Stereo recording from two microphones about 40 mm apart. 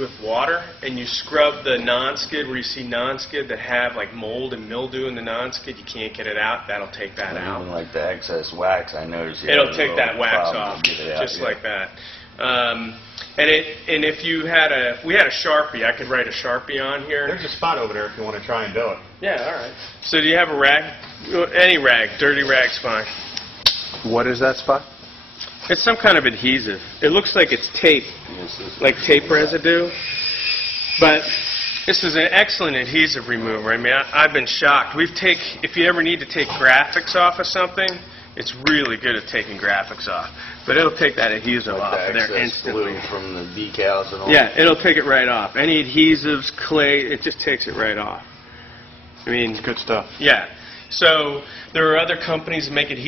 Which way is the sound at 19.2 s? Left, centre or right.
Centre.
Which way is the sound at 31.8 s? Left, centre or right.
Centre.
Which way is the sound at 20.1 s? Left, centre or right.
Centre.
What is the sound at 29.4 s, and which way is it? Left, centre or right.
Speech, left.